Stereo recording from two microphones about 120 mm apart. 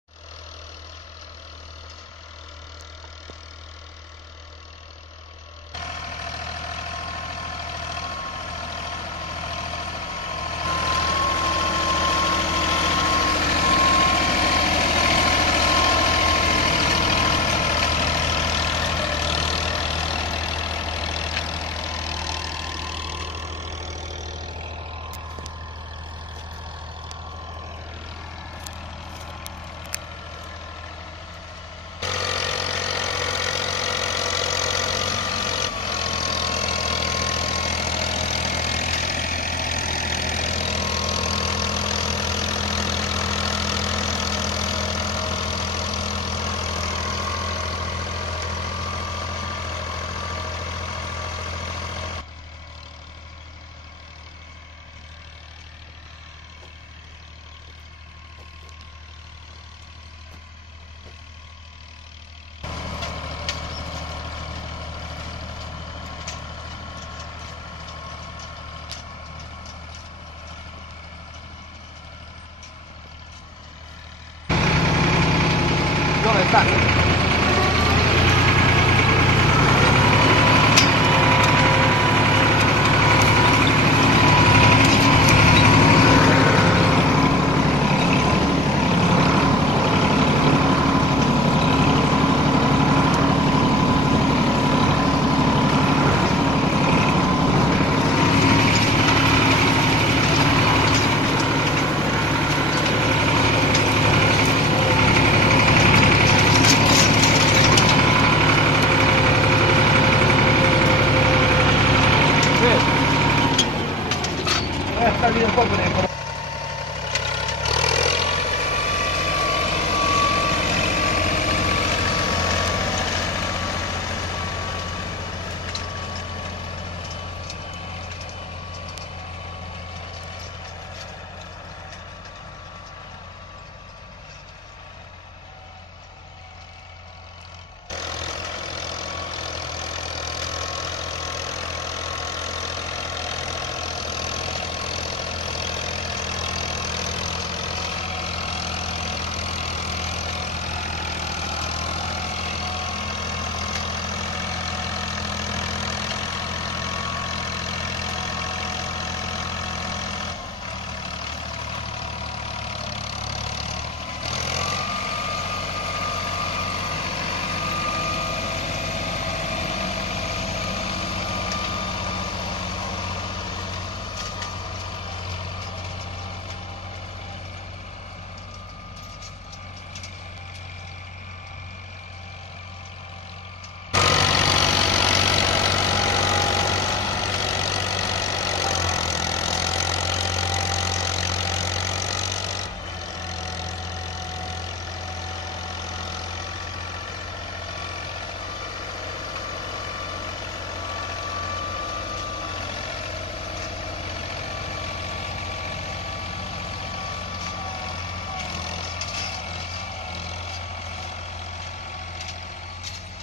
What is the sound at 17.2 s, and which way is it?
Vehicle, 80° left.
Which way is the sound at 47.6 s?
45° left (ahead or behind).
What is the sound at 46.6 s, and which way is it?
Vehicle, 30° left (ahead or behind).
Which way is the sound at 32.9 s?
15° left (ahead or behind).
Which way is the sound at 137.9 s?
35° left (ahead or behind).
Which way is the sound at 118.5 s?
65° left (ahead or behind).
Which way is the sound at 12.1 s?
65° left (ahead or behind).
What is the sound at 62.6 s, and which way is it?
Vehicle, 40° left (ahead or behind).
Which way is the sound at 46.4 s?
65° left (ahead or behind).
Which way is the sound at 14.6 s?
50° left (ahead or behind).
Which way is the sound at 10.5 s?
45° left (ahead or behind).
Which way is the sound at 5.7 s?
85° left.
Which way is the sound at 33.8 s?
25° left (ahead or behind).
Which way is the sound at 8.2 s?
70° left (ahead or behind).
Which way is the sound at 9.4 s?
60° left (ahead or behind).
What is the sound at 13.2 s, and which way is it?
Vehicle, 50° left (ahead or behind).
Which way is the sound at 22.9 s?
10° right (ahead or behind).